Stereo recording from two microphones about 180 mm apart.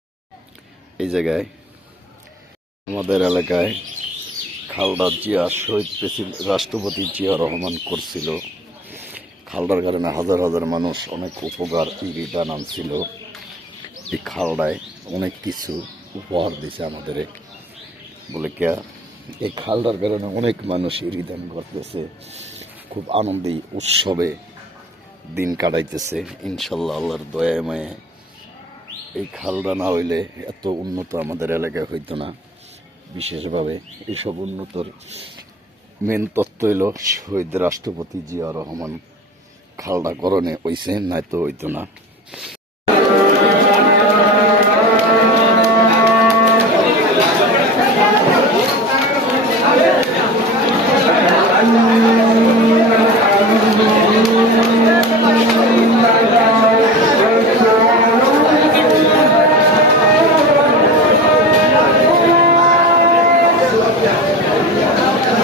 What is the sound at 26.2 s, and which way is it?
Speech, centre (ahead or behind).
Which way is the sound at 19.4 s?
25° right (ahead or behind).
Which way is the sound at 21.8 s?
35° right (ahead or behind).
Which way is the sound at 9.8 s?
25° right (ahead or behind).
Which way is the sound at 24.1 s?
20° right (ahead or behind).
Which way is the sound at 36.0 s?
15° right (ahead or behind).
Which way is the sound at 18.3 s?
10° right (ahead or behind).